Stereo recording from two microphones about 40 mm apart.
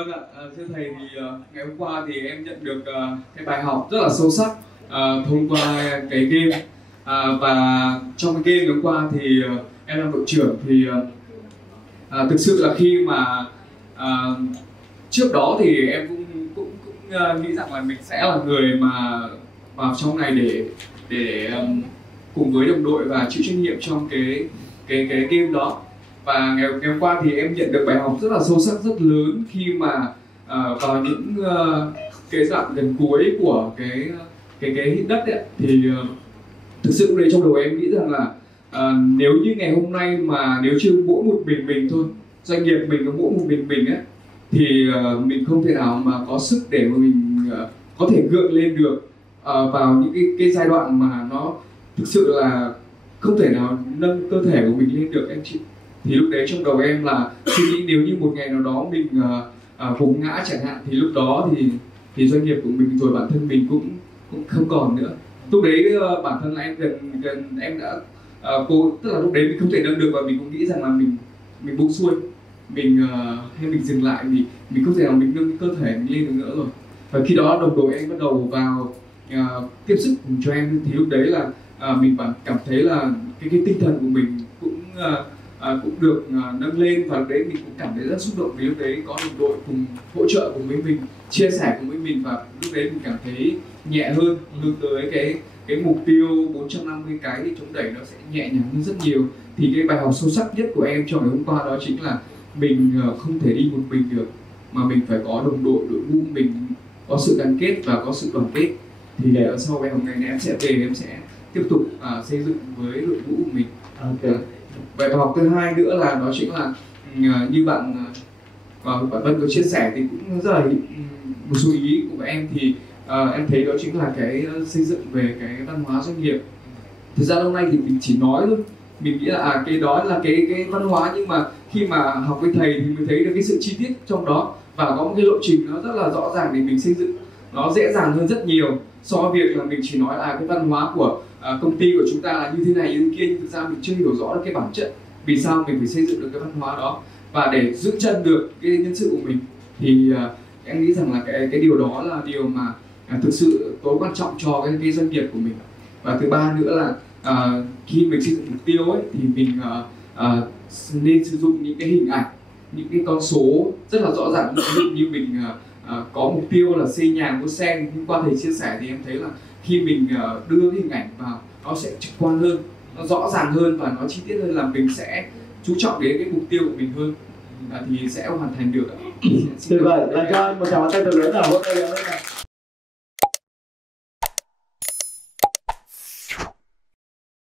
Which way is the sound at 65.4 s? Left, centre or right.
Centre.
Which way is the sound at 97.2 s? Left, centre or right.
Centre.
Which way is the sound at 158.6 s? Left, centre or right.
Centre.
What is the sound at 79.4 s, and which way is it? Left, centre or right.
Speech, centre.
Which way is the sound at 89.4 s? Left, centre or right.
Left.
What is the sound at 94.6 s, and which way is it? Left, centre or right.
Speech, centre.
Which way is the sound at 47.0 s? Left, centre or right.
Centre.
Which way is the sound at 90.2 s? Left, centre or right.
Centre.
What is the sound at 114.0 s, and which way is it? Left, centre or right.
Speech, centre.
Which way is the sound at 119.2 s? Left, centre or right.
Centre.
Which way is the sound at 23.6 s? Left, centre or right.
Centre.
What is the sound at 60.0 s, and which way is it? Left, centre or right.
A man's voice, centre.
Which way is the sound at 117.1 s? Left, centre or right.
Centre.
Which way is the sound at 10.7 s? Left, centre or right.
Centre.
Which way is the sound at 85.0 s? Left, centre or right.
Centre.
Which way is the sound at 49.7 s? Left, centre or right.
Centre.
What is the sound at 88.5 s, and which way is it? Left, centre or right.
Speech, centre.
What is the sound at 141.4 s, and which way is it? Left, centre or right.
A man's voice, centre.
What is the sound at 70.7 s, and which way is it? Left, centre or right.
Speech, centre.